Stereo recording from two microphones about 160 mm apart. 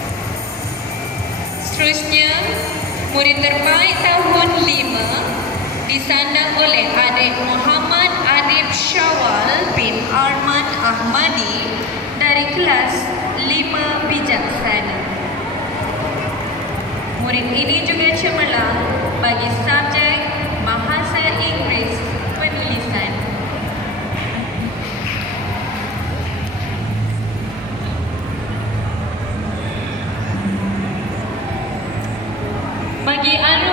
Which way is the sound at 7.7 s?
90° right.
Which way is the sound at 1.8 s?
85° right.